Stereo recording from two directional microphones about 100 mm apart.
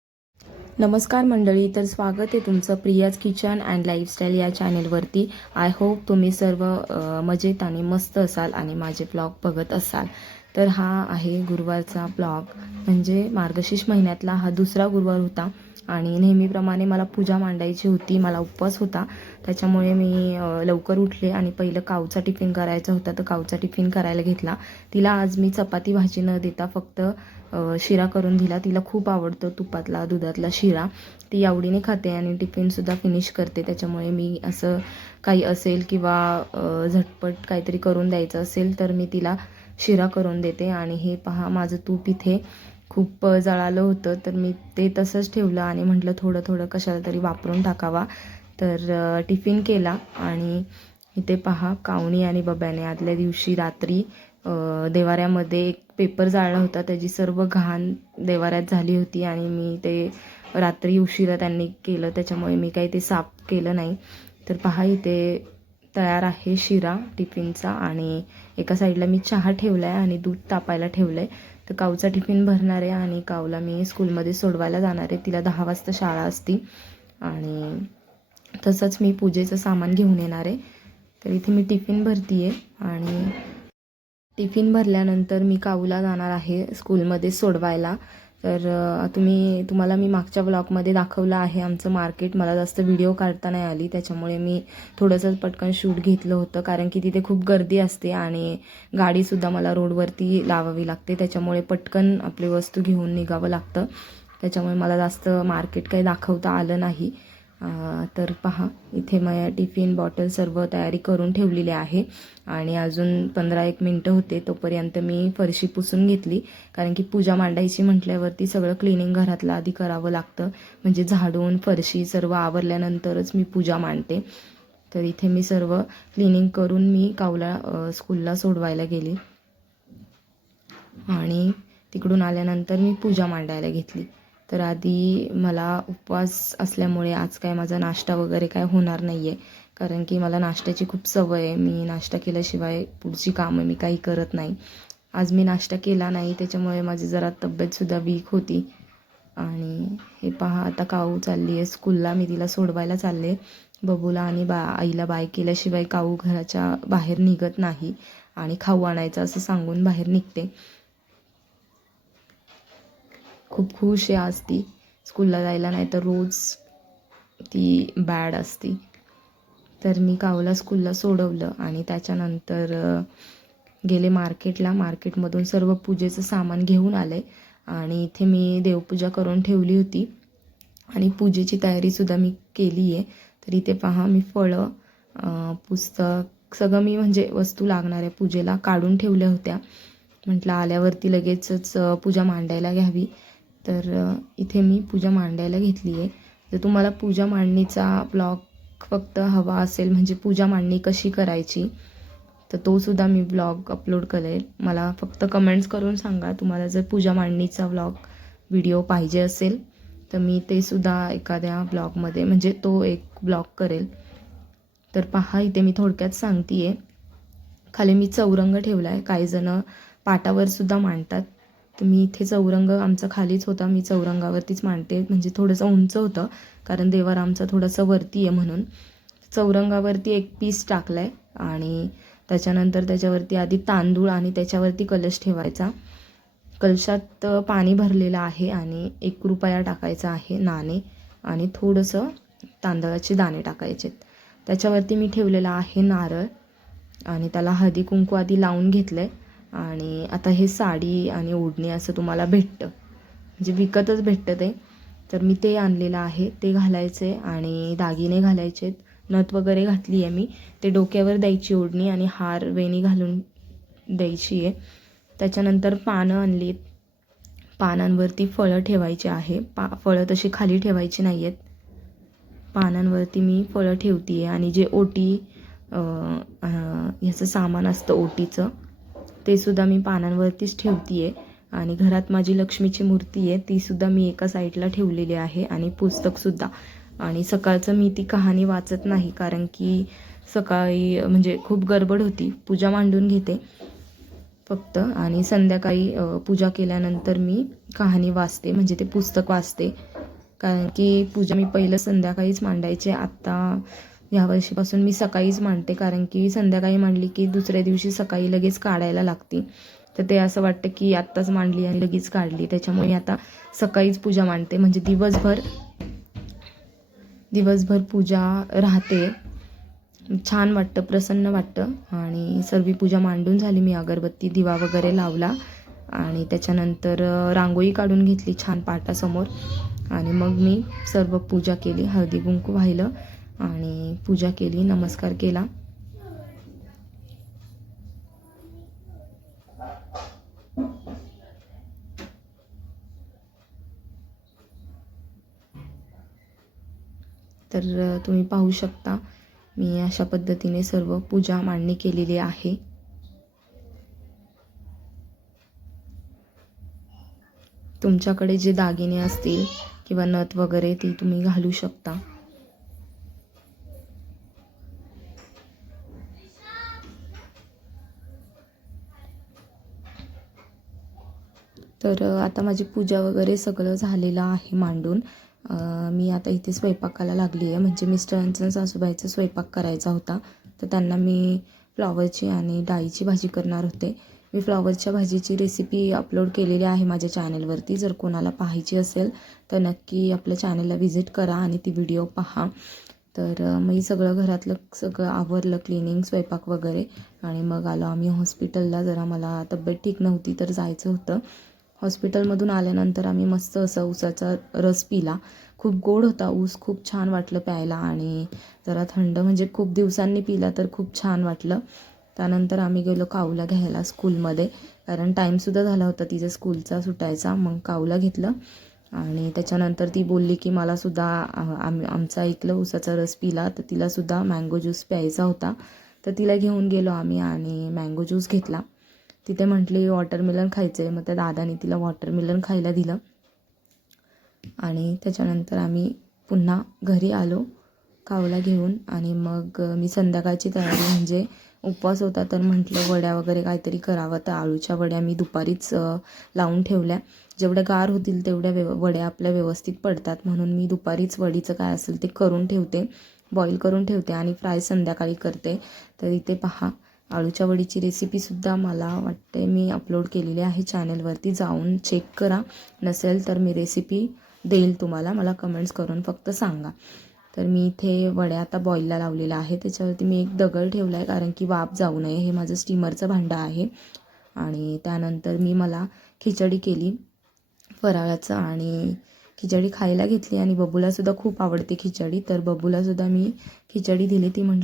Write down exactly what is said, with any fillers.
नमस्कार मंडळी, तर स्वागत आहे तुमचं प्रियाज किचन अँड लाईफस्टाईल या चॅनेलवरती। आय होप तुम्ही सर्व मजेत आणि मस्त असाल आणि माझे ब्लॉग बघत असाल। तर हा आहे गुरुवारचा ब्लॉग, म्हणजे मार्गशीर्ष महिन्यातला हा दुसरा गुरुवार होता आणि नेहमीप्रमाणे मला पूजा मांडायची होती, मला उपवास होता, त्याच्यामुळे मी लवकर उठले आणि पहिलं कावचा टिफिन करायचा होता तर कावचा टिफिन करायला घेतला। तिला आज मी चपाती भाजी न देता फक्त शिरा करून दिला। तिला खूप आवडतो तुपातला दुधातला शिरा, ती आवडीने खाते आणि टिफिनसुद्धा फिनिश करते। त्याच्यामुळे मी असं काही असेल किंवा झटपट काहीतरी करून द्यायचं असेल तर मी तिला शिरा करून देते। आणि हे पहा, माझं तूप इथे खूप जळालं होतं तर मी ते तसंच ठेवलं आणि म्हटलं थोडं थोडं कशाला तरी वापरून टाकावा, तर टिफिन केला। आणि इथे पहा, कावणी आणि बब्याने आदल्या दिवशी रात्री देवाऱ्यामध्ये एक पेपर जाळला होता, त्याची सर्व घाण देवाऱ्यात झाली होती आणि मी ते रात्री उशिरा त्यांनी केलं, त्याच्यामुळे मी काही ते साफ केलं नाही। तर पहा, इथे तयार आहे शिरा टिफिनचा आणि एका साईडला मी चहा ठेवला आहे आणि दूध तापायला ठेवलं आहे। तर कावचा टिफिन भरणार आहे आणि कावला मी स्कूलमध्ये सोडवायला जाणार आहे, तिला दहा वाजता शाळा असती आणि तसंच मी पूजेचं सामान घेऊन येणार आहे। तर इथे मी टिफिन भरती आहे आणि टिफिन भरल्यानंतर मी कावूला जाणार आहे स्कूलमध्ये सोडवायला। तर तुम्ही तुम्हाला मी मागच्या ब्लॉगमध्ये दाखवलं आहे आमचं मार्केट, मला जास्त व्हिडिओ काढता नाही आली त्याच्यामुळे मी थोडंसं पटकन शूट घेतलं होतं, कारण की तिथे खूप गर्दी असते आणि गाडीसुद्धा मला रोडवरती लावावी लागते, त्याच्यामुळे पटकन आपली वस्तू घेऊन निघावं लागतं, त्याच्यामुळे मला जास्त मार्केट काही दाखवता आलं नाही। तर पहा, इथे माझ्या टिफिन बॉटल सर्व तयारी करून ठेवलेली आहे आणि अजून पंधरा एक मिनटं होते तोपर्यंत मी फरशी पुसून घेतली, कारण की पूजा मांडायची म्हटल्यावरती सगळं क्लिनिंग घरातलं आधी करावं लागतं, म्हणजे झाडून फरशी सर्व आवरल्यानंतरच मी पूजा मांडते। तर इथे मी सर्व क्लिनिंग करून मी कावला स्कूलला सोडवायला गेली आणि तिकडून आल्यानंतर मी पूजा मांडायला घेतली। तर आधी मला उपवास असल्यामुळे आज काय माझा नाश्ता वगैरे काय होणार नाही आहे, कारण की मला नाश्त्याची खूप सवय आहे, मी नाश्ता केल्याशिवाय पुढची कामं मी काही करत नाही। आज मी नाश्ता केला नाही, त्याच्यामुळे माझी जरा तब्येतसुद्धा वीक होती। आणि हे पहा, आता काऊ चालली आहे स्कूलला, मी तिला सोडवायला चालले। बबूला आणि बा आईला बाय केल्याशिवाय काऊ घराच्या बाहेर निघत नाही आणि खाऊ आणायचं असं सांगून बाहेर निघते। खूप खुश आहे आज ती स्कूलला जायला, नाही तर रोज ती बॅड असती। तर मी कावला स्कूलला सोडवलं आणि त्याच्यानंतर गेले मार्केटला, मार्केटमधून सर्व पूजेचं सामान घेऊन आले आणि इथे मी देवपूजा करून ठेवली होती आणि पूजेची तयारीसुद्धा मी केली आहे। तर इथे पहा, मी फळं, पुस्तक सगळं मी म्हणजे वस्तू लागणाऱ्या पूजेला काढून ठेवल्या होत्या, म्हटलं आल्यावरती लगेचच पूजा मांडायला घ्यावी। तर इथे मी पूजा मांडायला घेतली आहे। जर तुम्हाला पूजा मांडणीचा ब्लॉग फक्त हवा असेल, म्हणजे पूजा मांडणी कशी करायची, तर तोसुद्धा मी ब्लॉग अपलोड करेल। मला फक्त कमेंट्स करून सांगा तुम्हाला जर पूजा मांडणीचा ब्लॉग व्हिडिओ पाहिजे असेल तर मी ते सुद्धा एखाद्या ब्लॉगमध्ये म्हणजे तो एक ब्लॉग करेल। तर पहा, इथे मी थोडक्यात सांगते आहे, खाली मी चौरंग ठेवला आहे, काही जण पाटावरसुद्धा मांडतात, तर मी इथे चौरंग आमचा खालीच होता, मी चौरंगावरतीच मांडते, म्हणजे थोडंसं उंच होतं कारण देवार आमचा थोडासा वरती आहे म्हणून। चौरंगावरती एक पीस टाकला आहे आणि त्याच्यानंतर त्याच्यावरती आधी तांदूळ आणि त्याच्यावरती कलश ठेवायचा, कलशात पाणी भरलेलं आहे आणि एक रुपया टाकायचा आहे नाणे आणि थोडंसं तांदळाचे दाणे टाकायचे। त्याच्यावरती मी ठेवलेला आहे नारळ आणि त्याला हळदी कुंकू आधी लावून घेतलं आहे. आणि आता हे साडी आणि ओढणी असं तुम्हाला भेटतं, म्हणजे विकतच भेटतं ते. तर मी ते आणलेलं आहे, ते घालायचे आणि दागिने घालायचे. नथ वगैरे घातली आहे मी, ते डोक्यावर द्यायची ओढणी आणि हार वेणी घालून द्यायची आहे. त्याच्यानंतर पानं आणली, पानांवरती फळं ठेवायची आहे. पा फळं तशी खाली ठेवायची नाही आहेत, पानांवरती मी फळं ठेवते आहे. आणि जे ओटी ह्याचं सामान असतं ओटीचं, ते सुद्धा मी पानांवरतीच ठेवते आहे. आणि घरात माझी लक्ष्मीची मूर्ती आहे, तीसुद्धा मी एका साईडला ठेवलेली आहे आणि पुस्तकसुद्धा. आणि सकाळचं मी ती कहाणी वाचत नाही, कारण की सकाळी म्हणजे खूप गडबड होती. पूजा मांडून घेते फक्त आणि संध्याकाळी पूजा केल्यानंतर मी कहाणी वाचते, म्हणजे ते पुस्तक वाचते. कारण की पूजा मी पहिलं संध्याकाळीच मांडायचे, आत्ता ह्या वर्षीपासून मी सकाळीच मांडते. कारण की संध्याकाळी मांडली की दुसऱ्या दिवशी सकाळी लगेच काढायला लागते. तर ते असं वाटतं की आत्ताच मांडली आणि लगेच काढली, त्याच्यामुळे आता सकाळीच पूजा मांडते. म्हणजे दिवसभर दिवसभर पूजा राहते, छान वाटतं, प्रसन्न वाटतं. आणि सर्व पूजा मांडून झाली, मी अगरबत्ती दिवा वगैरे लावला आणि त्याच्यानंतर रांगोळी काढून घेतली छान पाटासमोर. आणि मग मी सर्व पूजा केली, हळदी कुंकू वाहिलं आणि पूजा केली, नमस्कार केला. तर तुम्ही पाहू शकता मी अशा पद्धतीने सर्व पूजा मांडणी केलेली आहे. तुमच्याकडे जे दागिने असतील किंवा नथ वगैरे ती तुम्ही घालू शकता. तर आता माझी पूजा वगैरे सगळं झालेलं आहे मांडून. मी आता इथे स्वयंपाकाला लागली आहे, म्हणजे मिस्टरांचा सासूबाईचा स्वयंपाक करायचा होता. तर त्यांना मी फ्लॉवरची आणि डाळीची भाजी करणार होते. मी फ्लॉवरच्या भाजीची रेसिपी अपलोड केलेली आहे माझ्या चॅनलवरती, जर कोणाला पाहायची असेल तर नक्की आपल्या चॅनलला व्हिजिट करा आणि ती व्हिडिओ पहा. तर मी सगळं घरातलं सगळं आवरलं, क्लिनिंग, स्वयंपाक वगैरे. आणि मग आलो आम्ही हॉस्पिटलला, जरा मला तब्येत ठीक नव्हती तर जायचं होतं. हॉस्पिटलमधून आल्यानंतर आम्ही मस्त असा ऊसाचा रस पिला, खूप गोड होता ऊस, खूप छान वाटलं प्यायला. आणि जरा थंड, म्हणजे खूप दिवसांनी पिला तर खूप छान वाटलं. त्यानंतर आम्ही गेलो काऊला घ्यायला स्कूलमध्ये, कारण टाईमसुद्धा झाला होता तिचा स्कूलचा सुटायचा. मग काऊला घेतलं आणि त्याच्यानंतर ती बोलली की मलासुद्धा आम आमचं ऐकलं ऊसाचा रस पिला, तर तिलासुद्धा मँगो ज्यूस प्यायचा होता. तर तिला घेऊन गेलो आम्ही आणि मँगो ज्यूस घेतला. तिथे म्हटली वॉटरमेलन खायचं आहे, मग त्या दादाने तिला वॉटरमेलन खायला दिलं. आणि त्याच्यानंतर आम्ही पुन्हा घरी आलो कावला घेऊन. आणि मग मी संध्याकाळची तयारी, म्हणजे उपवास होता तर म्हटलं वड्या वगैरे काहीतरी करावं. तर आळूच्या वड्या मी दुपारीच लावून ठेवल्या, जेवढ्या गार होतील तेवढ्या व्यव वड्या आपल्या व्यवस्थित पडतात, म्हणून मी दुपारीच वडीचं काय असेल ते करून ठेवते, बॉईल करून ठेवते आणि फ्राय संध्याकाळी करते. तर इथे पहा आळूच्या वडीची रेसिपीसुद्धा मला वाटते मी अपलोड केलेली आहे चॅनलवरती, जाऊन चेक करा. नसेल तर मी रेसिपी देईल तुम्हाला, मला कमेंट्स करून फक्त सांगा. तर मी इथे वड्या आता बॉईलला लावलेल्या आहे, त्याच्यावरती मी एक दगड ठेवला आहे कारण की वाफ जाऊ नये. हे माझं स्टीमरचं भांडं आहे. आणि त्यानंतर मी मला खिचडी केली फराळाचं आणि खिचडी खायला घेतली. आणि बबूलासुद्धा खूप आवडते खिचडी, तर बबूलासुद्धा मी खिचडी दिली. ती म्हटली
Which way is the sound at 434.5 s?
35° right (ahead or behind).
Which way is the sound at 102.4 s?
30° right (ahead or behind).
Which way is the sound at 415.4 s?
35° right (ahead or behind).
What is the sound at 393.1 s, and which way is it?
Speech, 40° right (ahead or behind).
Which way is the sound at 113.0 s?
10° right (ahead or behind).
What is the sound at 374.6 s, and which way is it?
Speech, 30° right (ahead or behind).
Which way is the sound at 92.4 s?
35° right (ahead or behind).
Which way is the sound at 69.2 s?
25° right (ahead or behind).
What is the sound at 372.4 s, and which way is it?
Speech, 30° right (ahead or behind).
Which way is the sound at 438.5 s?
40° right (ahead or behind).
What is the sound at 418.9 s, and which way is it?
Speech, 35° right (ahead or behind).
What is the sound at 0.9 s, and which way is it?
A woman's voice, 60° right (ahead or behind).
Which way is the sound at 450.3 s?
25° right (ahead or behind).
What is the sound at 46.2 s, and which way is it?
Speech, 30° right (ahead or behind).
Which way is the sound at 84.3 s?
50° right (ahead or behind).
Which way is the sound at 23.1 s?
35° right (ahead or behind).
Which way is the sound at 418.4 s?
15° right (ahead or behind).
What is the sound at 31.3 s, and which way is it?
Speech, 25° right (ahead or behind).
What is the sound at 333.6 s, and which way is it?
Speech, 30° right (ahead or behind).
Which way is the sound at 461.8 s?
30° right (ahead or behind).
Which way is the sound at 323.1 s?
25° right (ahead or behind).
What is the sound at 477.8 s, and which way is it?
Speech, 40° right (ahead or behind).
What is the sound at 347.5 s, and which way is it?
A child's voice, 30° right (ahead or behind).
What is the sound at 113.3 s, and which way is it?
Speech, 25° right (ahead or behind).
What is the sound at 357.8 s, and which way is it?
A child's voice, 30° right (ahead or behind).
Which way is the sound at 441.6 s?
30° right (ahead or behind).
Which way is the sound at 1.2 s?
45° right (ahead or behind).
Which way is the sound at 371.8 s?
45° right (ahead or behind).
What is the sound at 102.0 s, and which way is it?
Speech, 15° right (ahead or behind).